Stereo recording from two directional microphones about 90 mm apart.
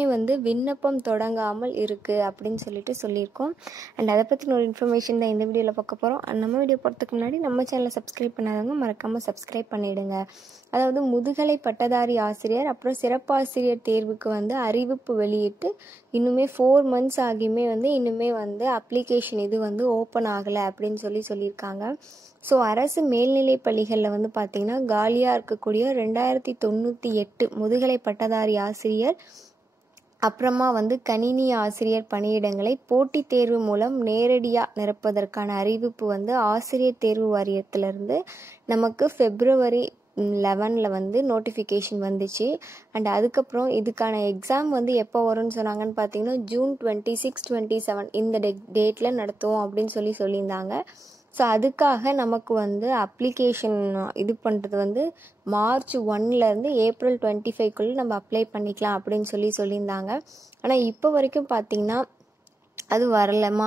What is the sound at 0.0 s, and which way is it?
A woman's voice, 20° right (ahead or behind).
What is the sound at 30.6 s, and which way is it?
A woman's voice, 30° right (ahead or behind).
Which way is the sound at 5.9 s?
50° right (ahead or behind).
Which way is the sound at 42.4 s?
30° right (ahead or behind).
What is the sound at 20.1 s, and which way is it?
A woman's voice, 35° right (ahead or behind).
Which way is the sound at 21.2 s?
30° right (ahead or behind).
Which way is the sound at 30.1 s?
45° right (ahead or behind).